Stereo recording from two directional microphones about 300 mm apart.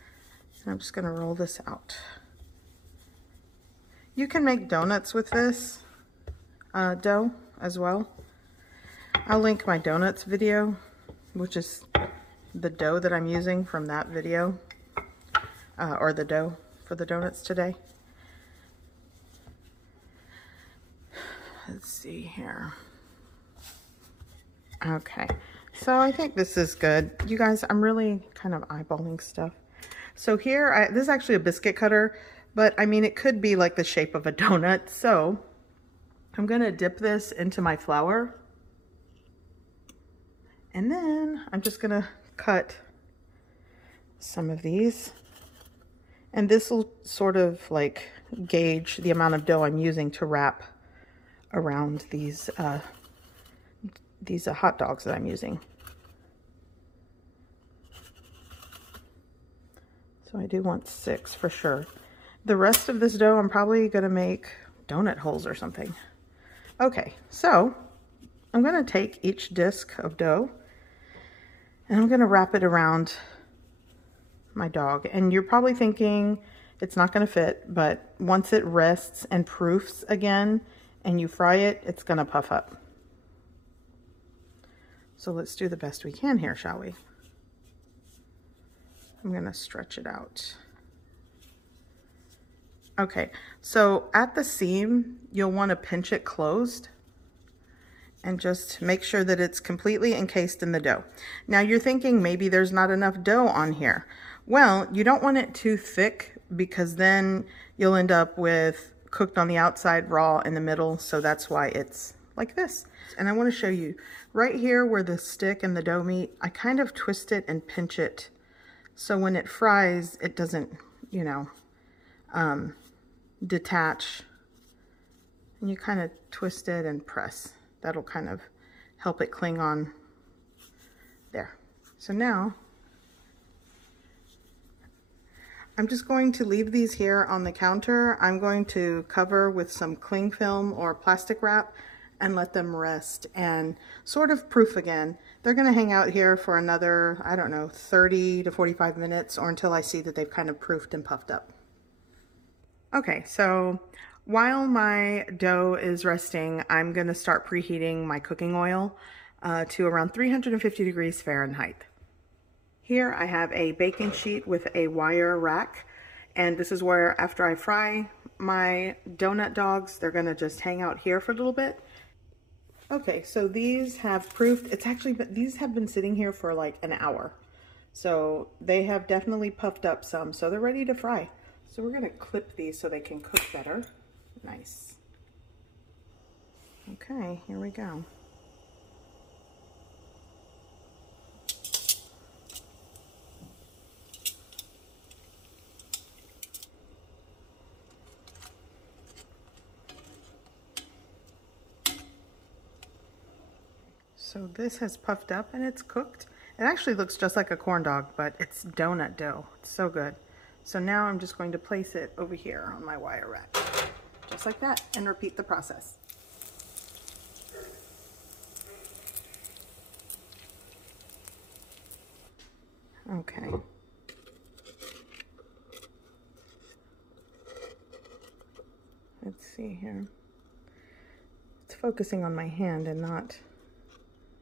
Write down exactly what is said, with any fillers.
And I'm just going to roll this out. You can make donuts with this uh, dough as well. I'll link my donuts video, which is the dough that I'm using from that video, uh, or the dough for the donuts today. Let's see here. Okay, so I think this is good. You guys, I'm really kind of eyeballing stuff. So here, I, this is actually a biscuit cutter, but I mean, it could be like the shape of a donut. So I'm gonna dip this into my flour. And then I'm just gonna cut some of these. And this will sort of like gauge the amount of dough I'm using to wrap around these uh, these uh, hot dogs that I'm using. So I do want six for sure. The rest of this dough, I'm probably gonna make donut holes or something. Okay, so I'm gonna take each disc of dough and I'm gonna wrap it around my dog. And you're probably thinking it's not gonna fit, but once it rests and proofs again and you fry it, it's gonna puff up. So let's do the best we can here, shall we? I'm gonna stretch it out. Okay, so at the seam, you'll wanna pinch it closed and just make sure that it's completely encased in the dough. Now you're thinking maybe there's not enough dough on here. Well, you don't want it too thick because then you'll end up with cooked on the outside, raw in the middle. So that's why it's like this. And I wanna show you right here where the stick and the dough meet, I kind of twist it and pinch it. So when it fries, it doesn't, you know, um, detach. And you kind of twist it and press. That'll kind of help it cling on there. So now I'm just going to leave these here on the counter. I'm going to cover with some cling film or plastic wrap and let them rest and sort of proof again. They're gonna hang out here for another, I don't know, thirty to forty-five minutes or until I see that they've kind of proofed and puffed up. Okay, so while my dough is resting, I'm gonna start preheating my cooking oil uh, to around three hundred fifty degrees Fahrenheit. Here I have a baking sheet with a wire rack, and this is where after I fry my donut dogs, they're gonna just hang out here for a little bit. Okay, so these have proofed. It's actually, but these have been sitting here for like an hour. So they have definitely puffed up some, so they're ready to fry. So we're gonna clip these so they can cook better. Nice. Okay, here we go. So this has puffed up and it's cooked. It actually looks just like a corn dog, but it's donut dough. It's so good. So now I'm just going to place it over here on my wire rack, just like that, and repeat the process. Okay. Let's see here. It's focusing on my hand and not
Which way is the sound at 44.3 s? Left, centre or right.
Centre.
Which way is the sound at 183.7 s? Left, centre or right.
Right.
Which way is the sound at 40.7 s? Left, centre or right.
Centre.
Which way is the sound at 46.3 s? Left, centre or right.
Centre.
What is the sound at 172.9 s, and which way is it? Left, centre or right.
Speech, centre.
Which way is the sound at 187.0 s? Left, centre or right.
Centre.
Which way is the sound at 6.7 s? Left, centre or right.
Centre.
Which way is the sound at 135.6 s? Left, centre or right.
Centre.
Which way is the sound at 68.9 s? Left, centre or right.
Centre.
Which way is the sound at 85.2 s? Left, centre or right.
Centre.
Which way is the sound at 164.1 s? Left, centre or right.
Centre.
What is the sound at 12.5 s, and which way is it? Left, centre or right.
Speech, centre.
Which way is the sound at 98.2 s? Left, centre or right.
Centre.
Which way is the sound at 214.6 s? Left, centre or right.
Centre.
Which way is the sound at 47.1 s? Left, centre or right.
Centre.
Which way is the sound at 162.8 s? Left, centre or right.
Centre.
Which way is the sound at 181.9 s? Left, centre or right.
Centre.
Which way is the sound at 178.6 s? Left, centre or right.
Centre.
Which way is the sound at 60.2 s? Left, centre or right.
Centre.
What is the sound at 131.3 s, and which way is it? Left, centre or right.
A woman's voice, centre.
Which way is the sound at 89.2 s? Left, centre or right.
Centre.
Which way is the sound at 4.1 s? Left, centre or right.
Centre.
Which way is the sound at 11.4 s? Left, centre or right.
Centre.